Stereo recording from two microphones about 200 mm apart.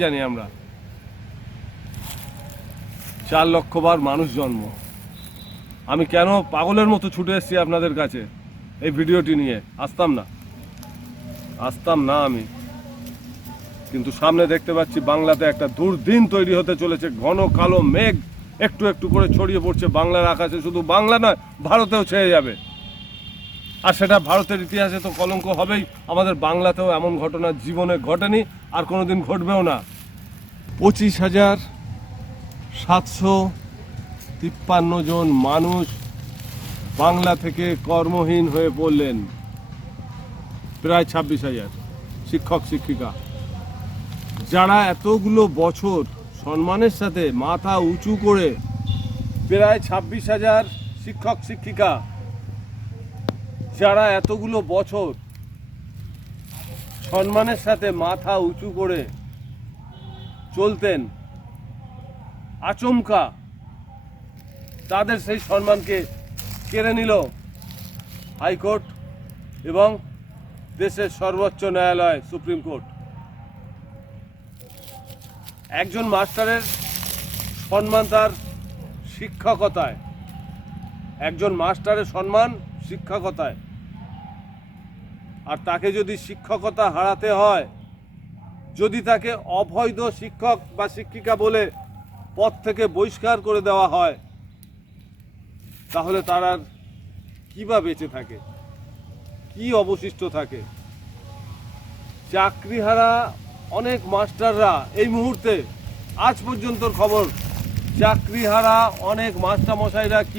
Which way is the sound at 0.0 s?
5° left (ahead or behind).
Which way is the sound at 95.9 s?
5° left (ahead or behind).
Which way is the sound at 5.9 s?
10° left (ahead or behind).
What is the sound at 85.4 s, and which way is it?
Speech, centre (ahead or behind).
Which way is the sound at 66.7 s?
5° left (ahead or behind).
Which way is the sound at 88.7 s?
Centre (ahead or behind).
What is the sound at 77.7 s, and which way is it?
Speech, 5° left (ahead or behind).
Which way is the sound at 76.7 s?
35° right (ahead or behind).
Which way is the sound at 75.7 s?
Centre (ahead or behind).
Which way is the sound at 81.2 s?
5° left (ahead or behind).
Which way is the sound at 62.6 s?
5° left (ahead or behind).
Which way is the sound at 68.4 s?
5° left (ahead or behind).